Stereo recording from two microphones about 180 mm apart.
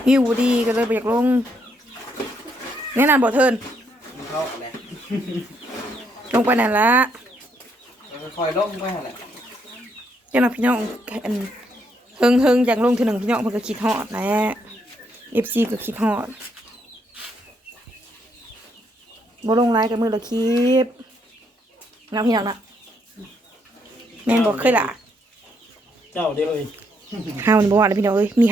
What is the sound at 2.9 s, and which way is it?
A man's voice, 10° right (ahead or behind).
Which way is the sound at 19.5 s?
25° right (ahead or behind).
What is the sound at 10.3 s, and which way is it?
A man's voice, 5° right (ahead or behind).